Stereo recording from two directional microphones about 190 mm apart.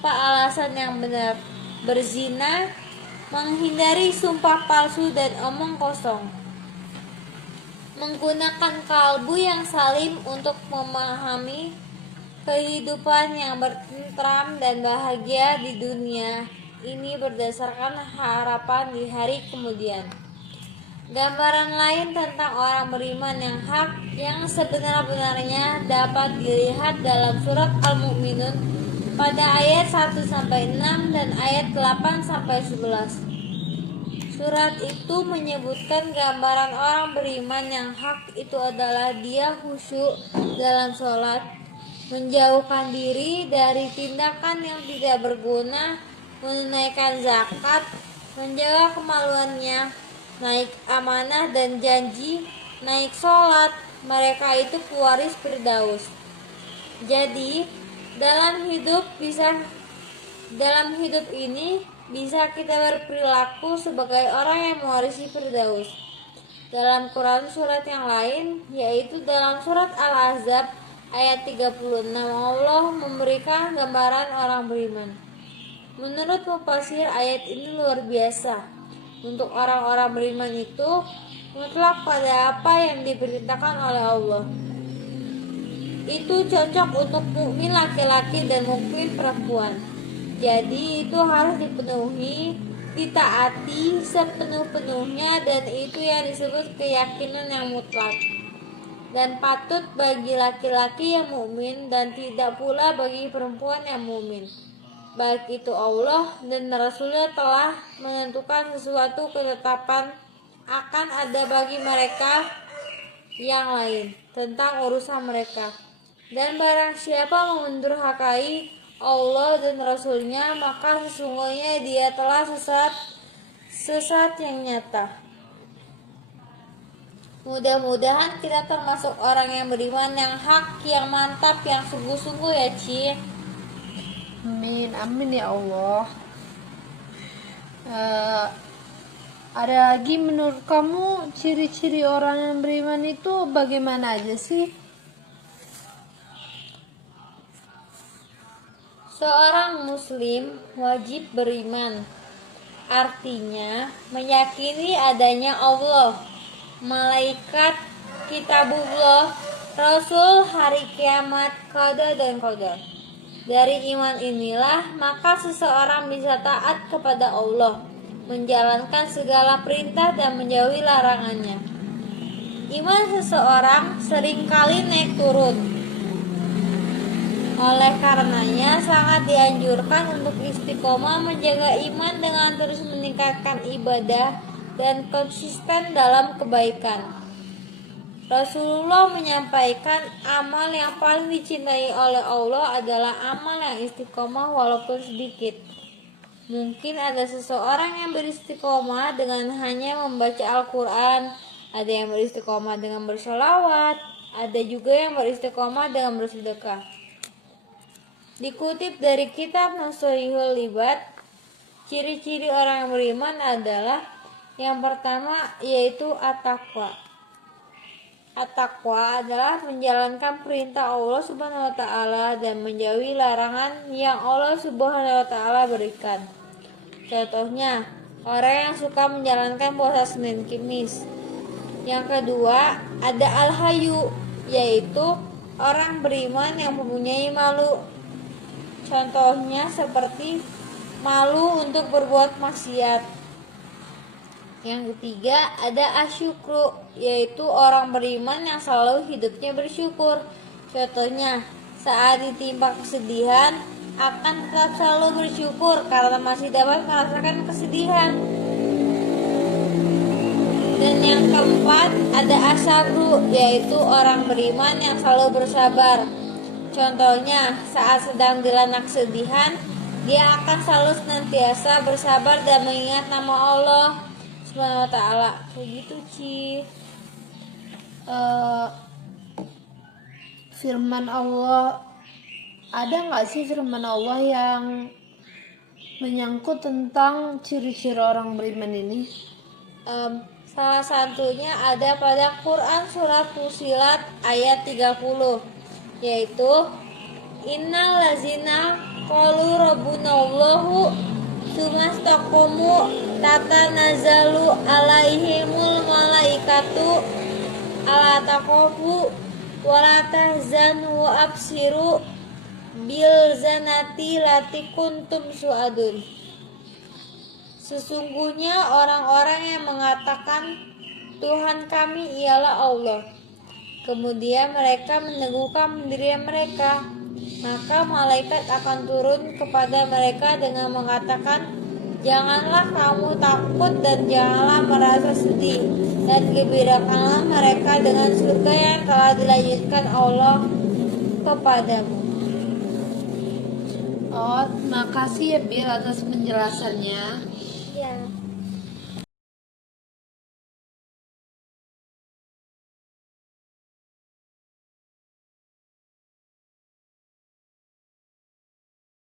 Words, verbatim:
Apa alasan yang benar? Berzina, menghindari sumpah palsu dan omong kosong, menggunakan kalbu yang salim untuk memahami kehidupan yang bertentram dan bahagia di dunia ini berdasarkan harapan di hari kemudian. Gambaran lain tentang orang beriman yang hak yang sebenar-benarnya dapat dilihat dalam surat Al-Mu'minun pada ayat satu sampai enam dan ayat delapan sampai sebelas. Surat itu menyebutkan gambaran orang beriman yang hak itu adalah dia khusyuk dalam sholat, menjauhkan diri dari tindakan yang tidak berguna, menunaikan zakat, menjaga kemaluannya, naik amanah dan janji, naik sholat. Mereka itu pewaris Firdaus. Jadi dalam hidup bisa dalam hidup ini bisa kita berperilaku sebagai orang yang mewarisi Firdaus. Dalam Quran surat yang lain, yaitu dalam surat Al-Ahzab ayat tiga puluh enam, Allah memberikan gambaran orang beriman. Menurut mufasir, ayat ini luar biasa. Untuk orang-orang beriman itu mutlak pada apa yang diperintahkan oleh Allah. Itu cocok untuk mukmin laki-laki dan mukmin perempuan. Jadi itu harus dipenuhi, ditaati sepenuh-penuhnya, dan itu yang disebut keyakinan yang mutlak. Dan patut bagi laki-laki yang mukmin dan tidak pula bagi perempuan yang mukmin. Baik itu Allah dan Rasulnya telah menentukan sesuatu ketetapan akan ada bagi mereka yang lain tentang urusan mereka. Dan barang siapa mendurhakai Allah dan Rasulnya, maka sesungguhnya dia telah sesat sesat yang nyata. Mudah-mudahan kita termasuk orang yang beriman yang hak, yang mantap, yang sungguh-sungguh ya Ci. Amin, amin ya Allah. uh, Ada lagi menurut kamu ciri-ciri orang yang beriman itu bagaimana aja sih? Seorang muslim wajib beriman. Artinya meyakini adanya Allah, malaikat, kitabullah, rasul, hari kiamat, qada dan qadar. Dari iman inilah maka seseorang bisa taat kepada Allah, menjalankan segala perintah dan menjauhi larangannya. Iman seseorang seringkali naik turun. Oleh karenanya sangat dianjurkan untuk istiqomah menjaga iman dengan terus meningkatkan ibadah dan konsisten dalam kebaikan. Rasulullah menyampaikan amal yang paling dicintai oleh Allah adalah amal yang istiqomah walaupun sedikit. Mungkin ada seseorang yang beristiqomah dengan hanya membaca Al-Quran, ada yang beristiqomah dengan bersolawat, ada juga yang beristiqomah dengan bersedekah. Dikutip dari kitab Nusrihul Ibad, ciri-ciri orang yang beriman adalah yang pertama yaitu at-taqwa. At-taqwa adalah menjalankan perintah Allah Subhanahu wa taala dan menjauhi larangan yang Allah Subhanahu wa taala berikan. Contohnya, orang yang suka menjalankan puasa Senin Kamis. Yang kedua, ada al-hayu, yaitu orang beriman yang mempunyai malu. Contohnya seperti malu untuk berbuat maksiat. Yang ketiga, ada asyukru, yaitu orang beriman yang selalu hidupnya bersyukur. Contohnya, saat ditimpa kesedihan, akan tetap selalu bersyukur karena masih dapat merasakan kesedihan. Dan yang keempat, ada asabru, yaitu orang beriman yang selalu bersabar. Contohnya, saat sedang dilanda kesedihan, dia akan selalu senantiasa bersabar dan mengingat nama Allah Subhanahu wa taala. Kayak gitu, Ci. Uh, firman Allah, ada nggak sih firman Allah yang menyangkut tentang ciri-ciri orang beriman ini? Um, salah satunya ada pada Quran surat Fussilat ayat tiga puluh, yaitu Innal lazina qalu rabbunallahu tsumastaqamu tatanazzalu alaihimul malaikatu alla taqafu wa la tahzanu wa absiru bil zanati lati kuntum su'adun. Sesungguhnya orang-orang yang mengatakan Tuhan kami ialah Allah, kemudian mereka meneguhkan pendirian mereka, maka malaikat akan turun kepada mereka dengan mengatakan, janganlah kamu takut dan janganlah merasa sedih, dan gembirakanlah mereka dengan surga yang telah dilanjutkan Allah kepadamu. Oh, makasih ya Bil atas penjelasannya. Ya.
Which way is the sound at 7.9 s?
30° left (ahead or behind).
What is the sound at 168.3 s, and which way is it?
A woman's voice, 30° left (ahead or behind).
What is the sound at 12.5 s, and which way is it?
A woman's voice, 30° left (ahead or behind).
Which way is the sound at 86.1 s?
35° left (ahead or behind).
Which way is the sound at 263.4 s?
35° left (ahead or behind).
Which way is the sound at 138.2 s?
15° right (ahead or behind).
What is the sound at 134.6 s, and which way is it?
Speech, 15° right (ahead or behind).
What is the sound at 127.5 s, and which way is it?
A woman's voice, 35° left (ahead or behind).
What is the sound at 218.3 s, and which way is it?
A woman's voice, 35° left (ahead or behind).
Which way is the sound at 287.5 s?
20° right (ahead or behind).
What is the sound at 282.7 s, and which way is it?
Female singing, 20° right (ahead or behind).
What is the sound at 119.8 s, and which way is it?
A woman's voice, 30° left (ahead or behind).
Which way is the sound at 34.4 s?
30° left (ahead or behind).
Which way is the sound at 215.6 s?
35° left (ahead or behind).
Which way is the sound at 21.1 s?
30° left (ahead or behind).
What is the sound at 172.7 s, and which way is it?
A woman's voice, 35° left (ahead or behind).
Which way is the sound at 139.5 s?
15° right (ahead or behind).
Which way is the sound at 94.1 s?
30° left (ahead or behind).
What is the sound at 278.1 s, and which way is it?
Female singing, 25° right (ahead or behind).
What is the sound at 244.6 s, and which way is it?
Speech, 35° left (ahead or behind).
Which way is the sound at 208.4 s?
30° left (ahead or behind).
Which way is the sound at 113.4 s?
35° left (ahead or behind).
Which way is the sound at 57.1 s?
35° left (ahead or behind).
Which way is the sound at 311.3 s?
35° left (ahead or behind).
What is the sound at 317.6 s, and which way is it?
A woman's voice, 40° left (ahead or behind).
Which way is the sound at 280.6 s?
20° right (ahead or behind).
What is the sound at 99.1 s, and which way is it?
A woman's voice, 30° left (ahead or behind).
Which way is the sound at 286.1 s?
15° right (ahead or behind).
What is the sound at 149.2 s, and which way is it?
A woman's voice, 35° left (ahead or behind).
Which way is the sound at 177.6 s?
35° left (ahead or behind).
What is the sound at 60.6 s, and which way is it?
A woman's voice, 35° left (ahead or behind).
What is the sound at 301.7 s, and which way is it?
Music, 30° left (ahead or behind).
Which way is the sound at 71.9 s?
35° left (ahead or behind).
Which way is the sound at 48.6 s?
30° left (ahead or behind).